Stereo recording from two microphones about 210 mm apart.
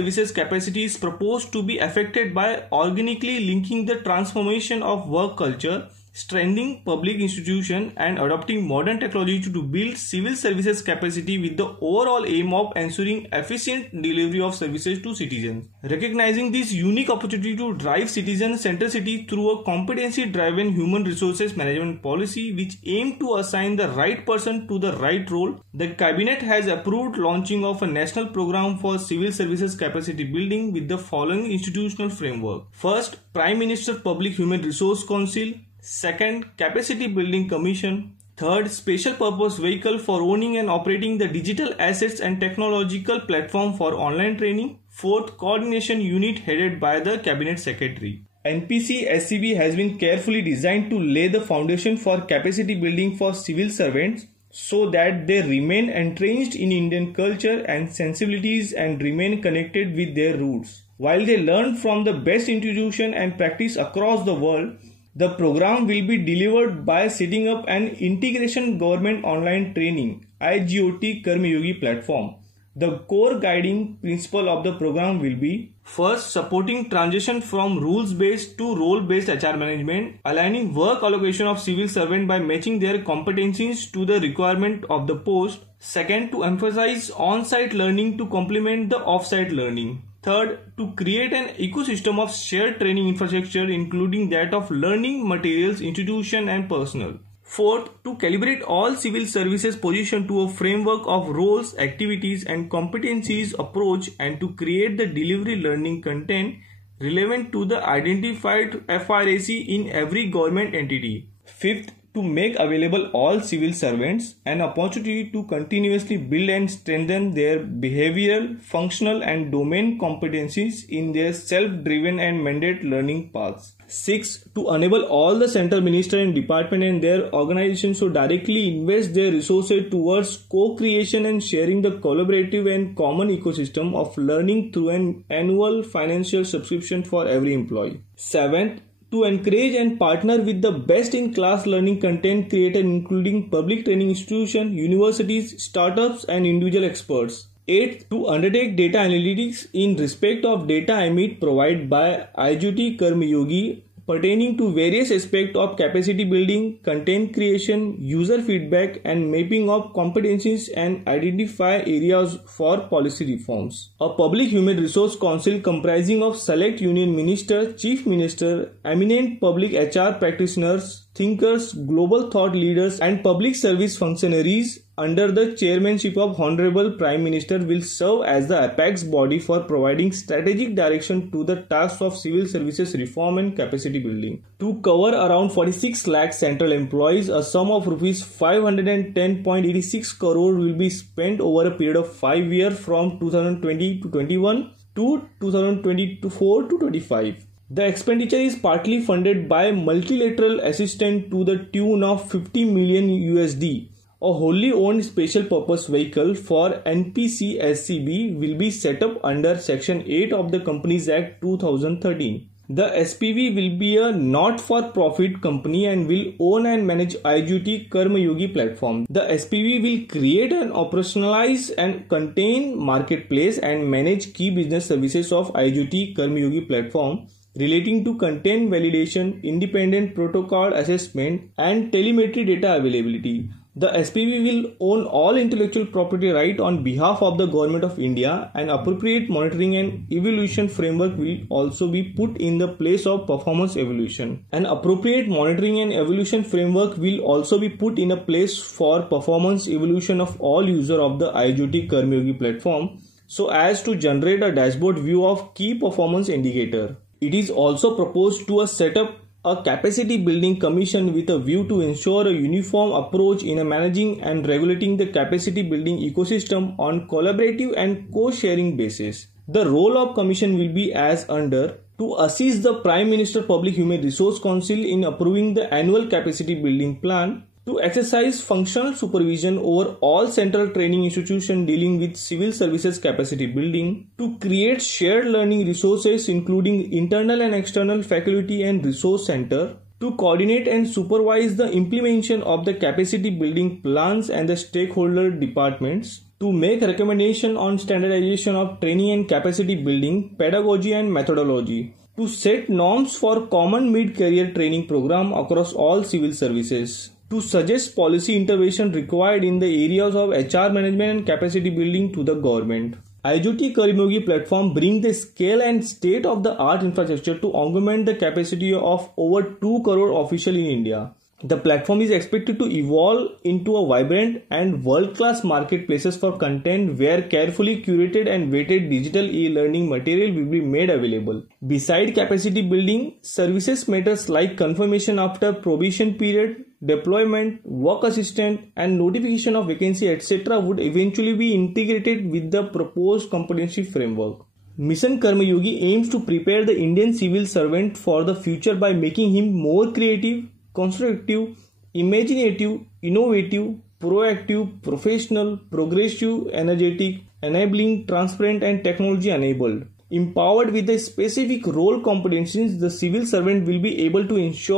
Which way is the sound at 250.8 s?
20° left (ahead or behind).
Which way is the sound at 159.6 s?
25° left (ahead or behind).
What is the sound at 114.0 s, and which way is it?
Speech, 35° left (ahead or behind).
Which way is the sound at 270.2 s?
25° left (ahead or behind).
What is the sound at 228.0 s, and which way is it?
Speech, 25° left (ahead or behind).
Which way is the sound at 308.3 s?
25° left (ahead or behind).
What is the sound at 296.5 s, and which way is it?
Speech, 20° left (ahead or behind).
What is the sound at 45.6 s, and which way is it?
Speech, 30° left (ahead or behind).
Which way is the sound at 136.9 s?
25° left (ahead or behind).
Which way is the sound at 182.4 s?
25° left (ahead or behind).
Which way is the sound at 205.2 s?
25° left (ahead or behind).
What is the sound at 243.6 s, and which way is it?
Speech, 20° left (ahead or behind).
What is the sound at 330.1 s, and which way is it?
Speech, 20° left (ahead or behind).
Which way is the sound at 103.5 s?
25° left (ahead or behind).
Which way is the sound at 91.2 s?
30° left (ahead or behind).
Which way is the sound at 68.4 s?
40° left (ahead or behind).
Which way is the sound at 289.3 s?
20° left (ahead or behind).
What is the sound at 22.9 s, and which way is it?
Speech, 35° left (ahead or behind).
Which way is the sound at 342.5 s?
20° left (ahead or behind).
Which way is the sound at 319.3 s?
20° left (ahead or behind).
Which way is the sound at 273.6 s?
25° left (ahead or behind).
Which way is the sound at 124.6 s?
25° left (ahead or behind).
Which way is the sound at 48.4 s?
45° left (ahead or behind).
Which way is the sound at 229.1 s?
20° left (ahead or behind).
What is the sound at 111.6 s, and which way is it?
Speech, 35° left (ahead or behind).